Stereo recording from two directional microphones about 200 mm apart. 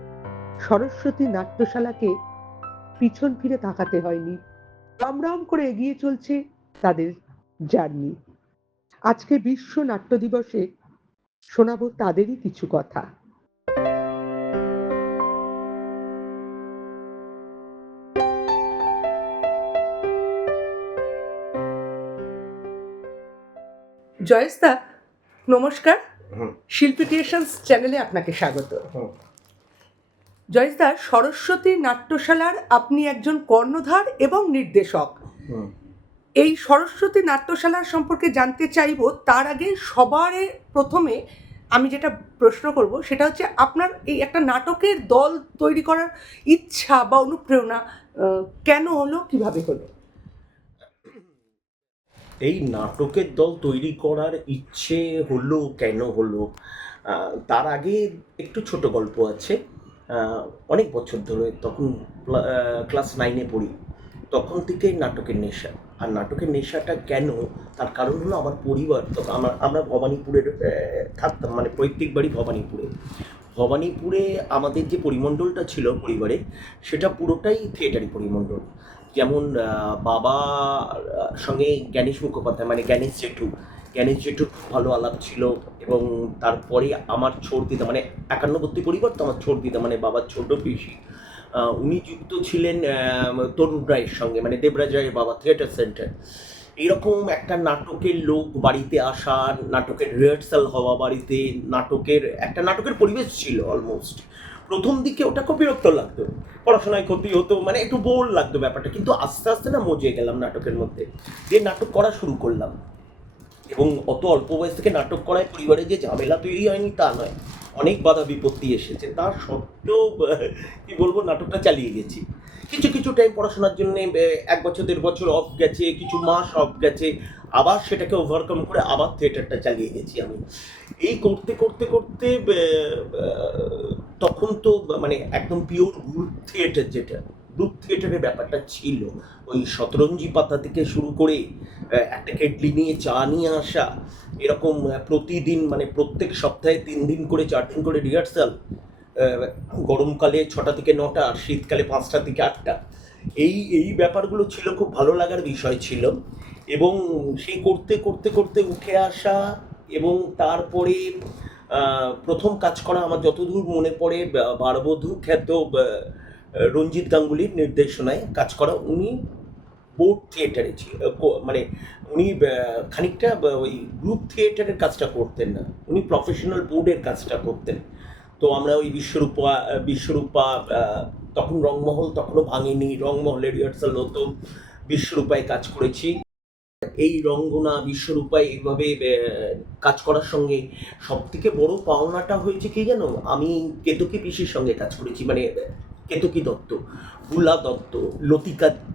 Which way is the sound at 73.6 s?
5° right (ahead or behind).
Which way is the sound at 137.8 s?
5° right (ahead or behind).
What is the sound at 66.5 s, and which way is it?
Mantra, centre (ahead or behind).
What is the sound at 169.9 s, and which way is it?
Speech, centre (ahead or behind).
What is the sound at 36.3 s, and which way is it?
Speech, centre (ahead or behind).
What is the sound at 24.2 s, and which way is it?
Speech, centre (ahead or behind).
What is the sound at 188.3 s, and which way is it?
Speech, 5° right (ahead or behind).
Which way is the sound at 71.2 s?
Centre (ahead or behind).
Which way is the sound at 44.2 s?
Centre (ahead or behind).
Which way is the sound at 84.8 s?
5° right (ahead or behind).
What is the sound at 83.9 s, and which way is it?
Speech, 10° right (ahead or behind).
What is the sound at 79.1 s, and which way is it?
Mantra, 5° right (ahead or behind).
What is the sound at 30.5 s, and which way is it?
Speech, centre (ahead or behind).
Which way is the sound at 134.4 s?
Centre (ahead or behind).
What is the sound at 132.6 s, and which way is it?
Burping, centre (ahead or behind).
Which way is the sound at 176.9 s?
Centre (ahead or behind).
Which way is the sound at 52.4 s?
5° right (ahead or behind).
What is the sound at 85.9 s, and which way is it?
Speech, 10° right (ahead or behind).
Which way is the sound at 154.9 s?
Centre (ahead or behind).